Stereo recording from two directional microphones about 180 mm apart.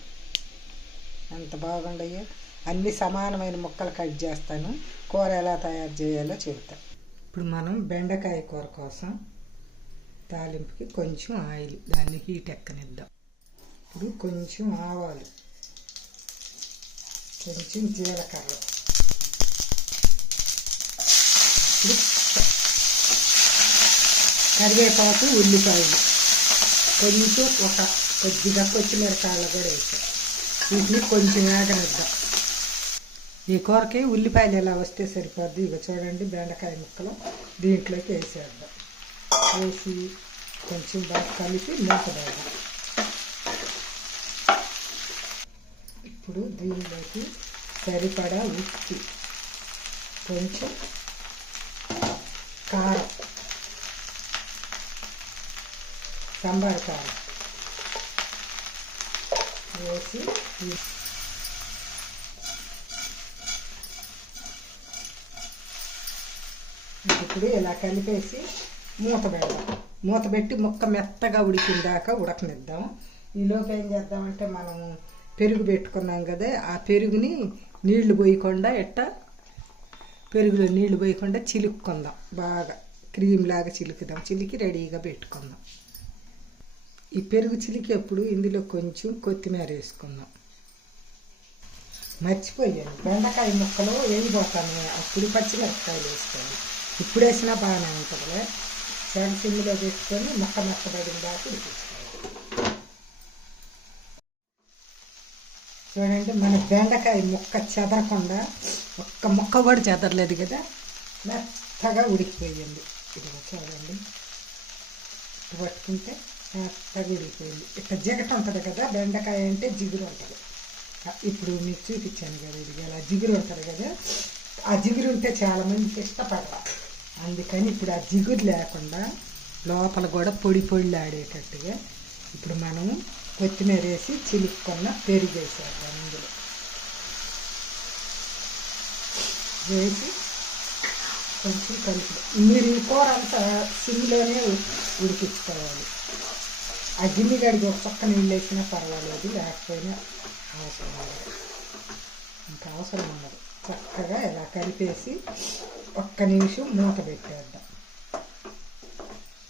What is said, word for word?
ఎంత బాగుండయో. అన్ని సమానమైన ముక్కలు కట్ చేస్తాను. కూర ఎలా తయారు చేయాలో చెబుతా. ఇప్పుడు మనం బెండకాయ కూర కోసం తాలింపుకి కొంచెం ఆయిల్, దాన్ని హీట్ ఎక్కనిద్దాం. ఇప్పుడు కొంచెం ఆవాలు, కొంచెం జీలకర్ర, ఇప్పుడు కరివేపాకు, ఉల్లిపాయలు, కొంచెం ఒక కొద్దిగా కొత్తిమీరకాయలు కూడా వేసాం. వీటిని కొంచెం వేగనిద్దాం. ఈ కూరకి ఉల్లిపాయలు ఎలా వస్తే సరిపోద్ది. ఇక చూడండి, బెండకాయ ముక్కలు దీంట్లోకి వేసేద్దాం. వేసి కొంచెం బాగా కలిపి మూత పెడదాం. ఇప్పుడు దీనిలోకి సరిపడా ఉప్పు, కొంచెం కారం, సాంబార్ కారం వేసి ఇప్పుడు ఇలా కలిపేసి మూత పెడదాం. మూత పెట్టి ముక్క మెత్తగా ఉడికిందాకా ఉడకనిద్దాం. ఈలోపు ఏం చేద్దామంటే, మనం పెరుగు పెట్టుకున్నాం కదా, ఆ పెరుగుని నీళ్లు పోయకుండా ఎట్ట పెరుగులో నీళ్లు పోయకుండా చిలుక్కుందాం. బాగా క్రీమ్ లాగా చిలుకుదాం. చిలికి రెడీగా పెట్టుకుందాం. ఈ పెరుగు చిలికేప్పుడు ఇందులో కొంచెం కొత్తిమీర వేసుకుందాం. మర్చిపోయాను, బెండకాయ ముక్కలు వేయిపోతాను. అప్పుడు పచ్చిమిరపకాయలు వేసుకోండి. ఇప్పుడు వేసినా బాగానే ఉంటుంది. సెవెన్ సిమ్లో పెట్టుకొని ముక్క మెత్తబడిన దాకా ఉడికించుకోవాలి. చూడండి, మన బెండకాయ ముక్క చెదరకుండా, ఒక్క ముక్క కూడా చెదరలేదు కదా, మెత్తగా ఉడికిపోయింది. ఇది చూడండి, ఇటు పట్టుకుంటే మెత్తగా ఉడికిపోయింది. ఇట్లా జిగట ఉంటుంది కదా, బెండకాయ అంటే జిగురు ఉంటుంది. ఇప్పుడు మీకు చూపించాను కదా, ఇది అలా జిగురు ఉంటుంది కదా. ఆ జిగురు ఉంటే చాలామందికి ఇష్టపడరు. అందుకని ఇప్పుడు ఆ జిగురు లేకుండా లోపల కూడా పొడి పొడిలు ఆడేటట్టుగా ఇప్పుడు మనం కొత్తిమీర వేసి చిలుక్కున్న పెరుగు వేసేద్దాం. ఇందులో వేసి కొంచెం కలిపి మీరు ఈ కూర అంతా సిమ్లోనే ఉడికించుకోవాలి. ఆ గిన్నె గడికి ఒక పక్క నీళ్ళు వేసినా పర్వాలేదు, లేకపోయినా అవసరం ఉండదు. ఇంకా అవసరం ఉండదు. చక్కగా ఇలా కలిపేసి ఒక్క నిమిషం మూత పెట్టేద్దాం.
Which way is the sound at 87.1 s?
70° right (ahead or behind).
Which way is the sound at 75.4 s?
55° right (ahead or behind).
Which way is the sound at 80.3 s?
65° right (ahead or behind).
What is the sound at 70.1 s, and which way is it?
Speech, 50° right (ahead or behind).